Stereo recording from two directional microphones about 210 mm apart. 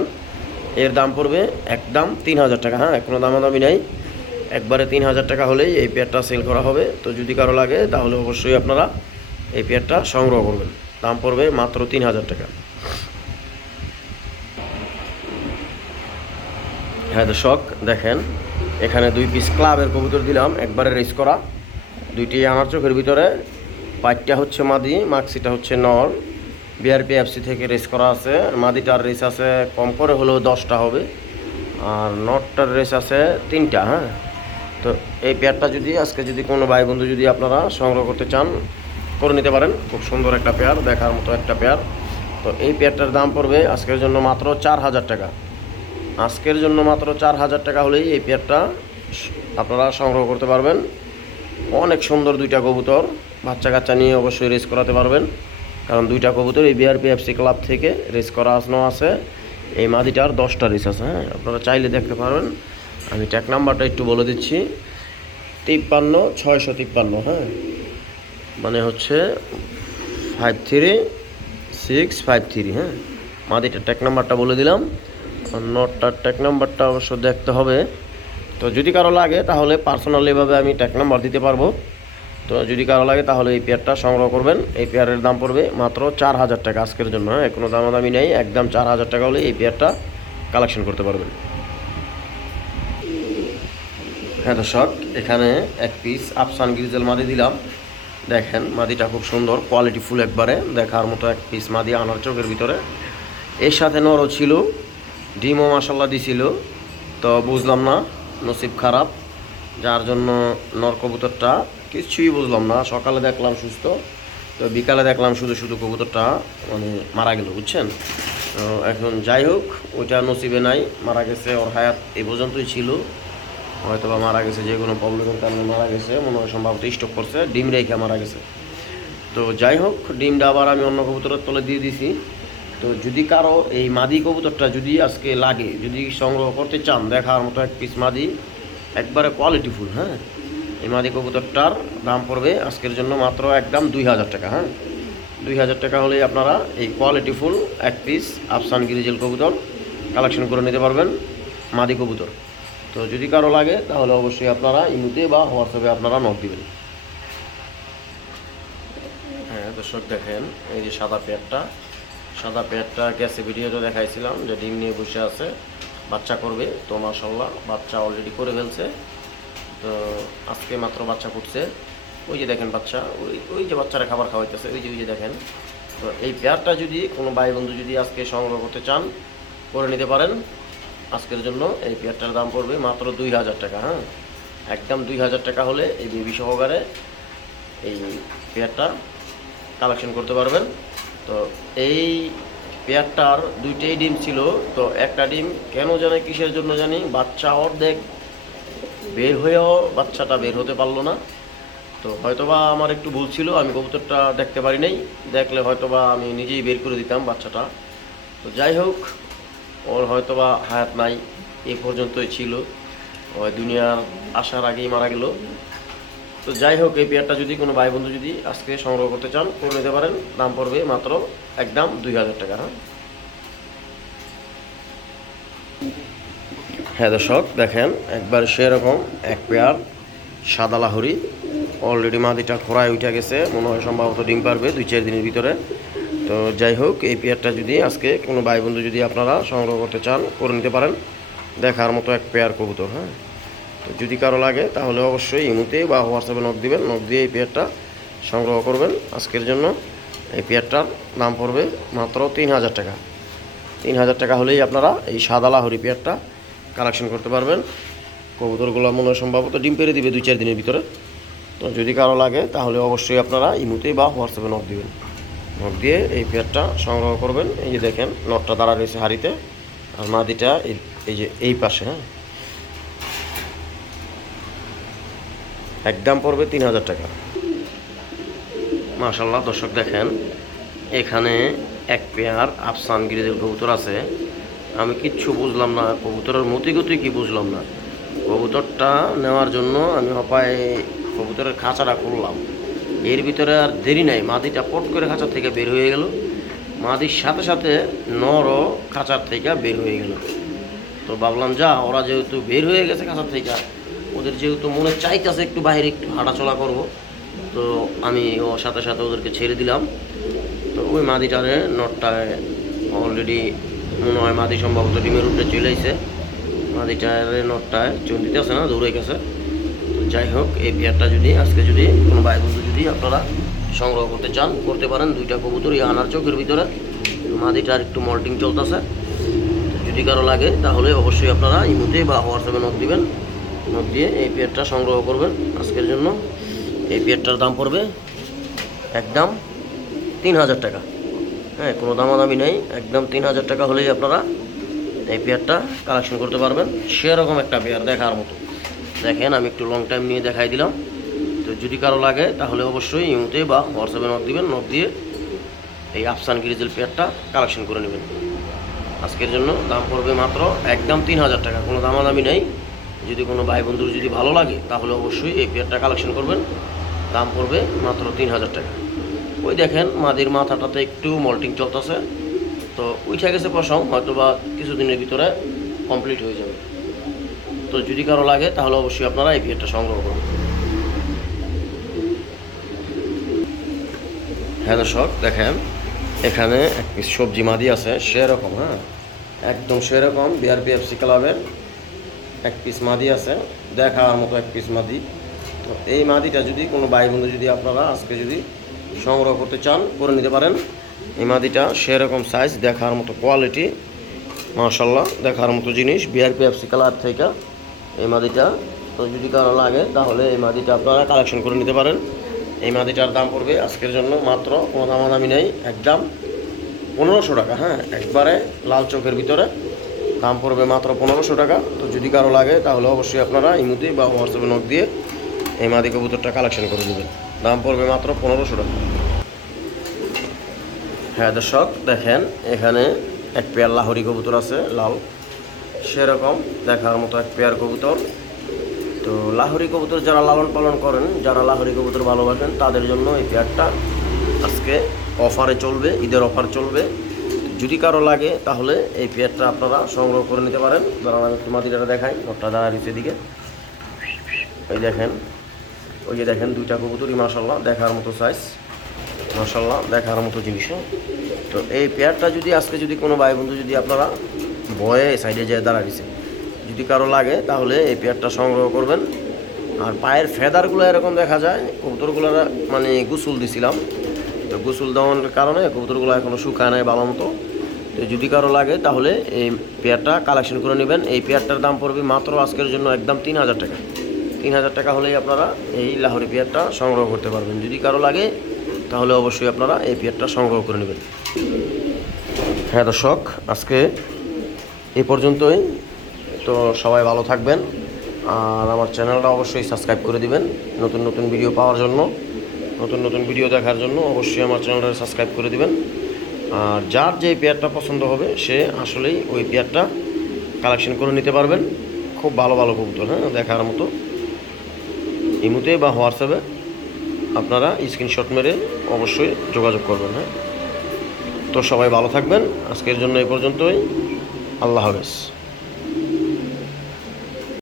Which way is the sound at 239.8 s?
5° right (ahead or behind).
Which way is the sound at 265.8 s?
10° right (ahead or behind).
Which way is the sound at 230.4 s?
15° right (ahead or behind).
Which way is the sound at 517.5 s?
5° right (ahead or behind).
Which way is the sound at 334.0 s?
20° right (ahead or behind).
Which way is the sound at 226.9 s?
10° right (ahead or behind).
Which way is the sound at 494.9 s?
10° right (ahead or behind).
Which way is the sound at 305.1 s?
Centre (ahead or behind).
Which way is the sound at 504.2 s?
Centre (ahead or behind).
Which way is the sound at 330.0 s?
5° right (ahead or behind).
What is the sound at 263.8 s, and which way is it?
Speech, 15° right (ahead or behind).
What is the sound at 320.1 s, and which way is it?
A man's voice, 5° right (ahead or behind).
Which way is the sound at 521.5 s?
5° right (ahead or behind).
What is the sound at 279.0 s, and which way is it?
Speech, 5° right (ahead or behind).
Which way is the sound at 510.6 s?
5° right (ahead or behind).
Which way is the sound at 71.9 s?
25° right (ahead or behind).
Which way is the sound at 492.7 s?
5° right (ahead or behind).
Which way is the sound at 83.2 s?
25° left (ahead or behind).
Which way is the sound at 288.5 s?
5° right (ahead or behind).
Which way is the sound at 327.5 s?
5° right (ahead or behind).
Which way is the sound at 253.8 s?
20° right (ahead or behind).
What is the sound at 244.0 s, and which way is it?
Speech, 10° right (ahead or behind).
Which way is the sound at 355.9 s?
5° right (ahead or behind).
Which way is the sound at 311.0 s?
10° right (ahead or behind).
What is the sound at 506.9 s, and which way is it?
Speech, 5° right (ahead or behind).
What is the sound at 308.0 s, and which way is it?
Speech, 5° right (ahead or behind).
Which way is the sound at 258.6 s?
35° right (ahead or behind).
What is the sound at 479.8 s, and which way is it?
A man's voice, 30° left (ahead or behind).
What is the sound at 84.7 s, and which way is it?
A man's voice, 5° right (ahead or behind).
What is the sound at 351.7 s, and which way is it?
A man's voice, 5° right (ahead or behind).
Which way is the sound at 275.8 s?
10° right (ahead or behind).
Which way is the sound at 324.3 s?
5° right (ahead or behind).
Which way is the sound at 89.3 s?
5° right (ahead or behind).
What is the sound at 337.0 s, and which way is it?
Speech, 25° right (ahead or behind).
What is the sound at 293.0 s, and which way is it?
Speech, 5° right (ahead or behind).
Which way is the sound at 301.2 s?
10° right (ahead or behind).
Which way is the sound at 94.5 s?
5° right (ahead or behind).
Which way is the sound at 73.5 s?
10° right (ahead or behind).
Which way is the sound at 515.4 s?
5° right (ahead or behind).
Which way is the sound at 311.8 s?
10° right (ahead or behind).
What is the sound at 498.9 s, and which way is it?
Speech, centre (ahead or behind).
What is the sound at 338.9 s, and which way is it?
A man's voice, 15° right (ahead or behind).